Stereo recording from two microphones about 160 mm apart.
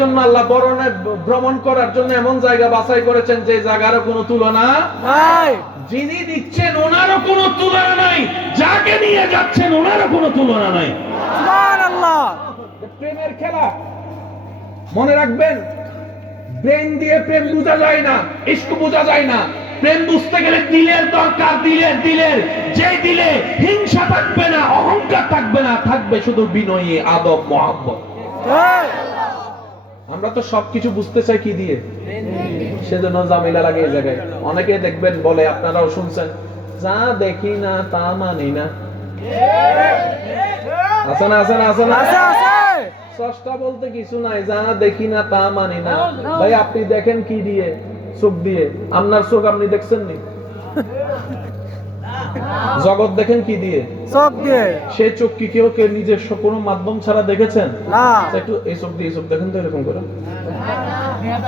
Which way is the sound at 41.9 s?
10° left (ahead or behind).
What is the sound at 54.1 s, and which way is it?
Speech, 15° left (ahead or behind).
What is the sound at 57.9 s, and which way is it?
Speech, 15° left (ahead or behind).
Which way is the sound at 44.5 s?
35° left (ahead or behind).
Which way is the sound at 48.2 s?
35° left (ahead or behind).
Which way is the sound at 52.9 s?
40° left (ahead or behind).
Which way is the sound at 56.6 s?
35° left (ahead or behind).